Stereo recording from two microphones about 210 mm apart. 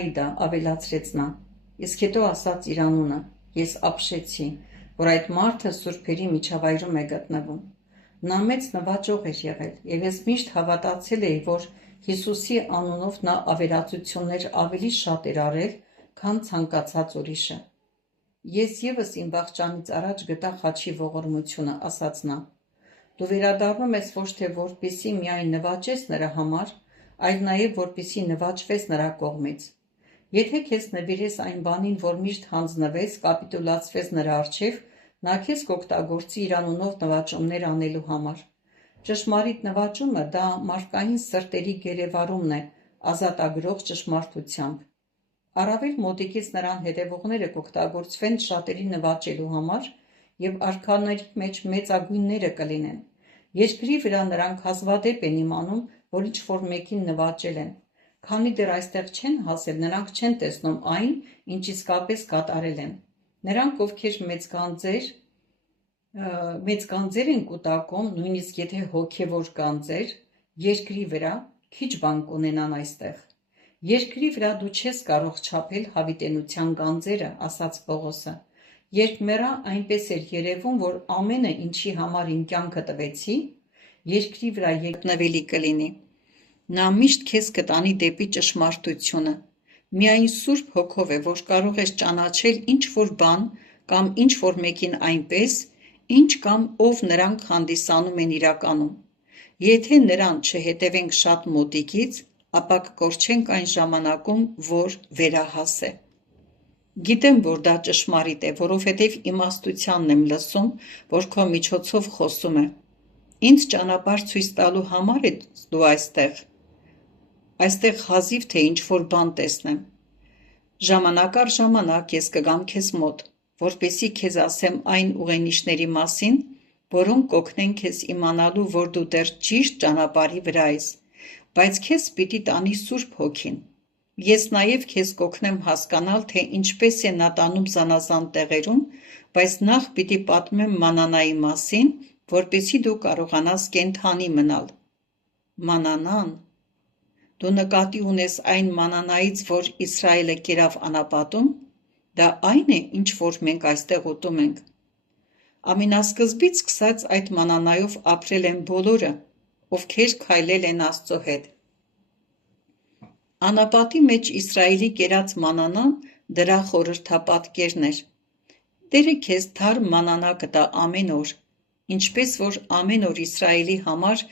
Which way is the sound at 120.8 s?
40° left (ahead or behind).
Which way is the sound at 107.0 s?
40° left (ahead or behind).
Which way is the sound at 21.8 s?
50° left (ahead or behind).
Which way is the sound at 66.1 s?
50° left (ahead or behind).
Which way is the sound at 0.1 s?
50° left (ahead or behind).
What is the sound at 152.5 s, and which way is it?
A woman's voice, 40° left (ahead or behind).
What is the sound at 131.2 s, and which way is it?
A man's voice, 40° left (ahead or behind).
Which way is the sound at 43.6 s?
50° left (ahead or behind).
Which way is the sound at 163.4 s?
40° left (ahead or behind).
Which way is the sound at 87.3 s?
40° left (ahead or behind).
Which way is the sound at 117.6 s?
40° left (ahead or behind).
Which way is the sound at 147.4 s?
40° left (ahead or behind).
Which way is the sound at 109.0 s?
40° left (ahead or behind).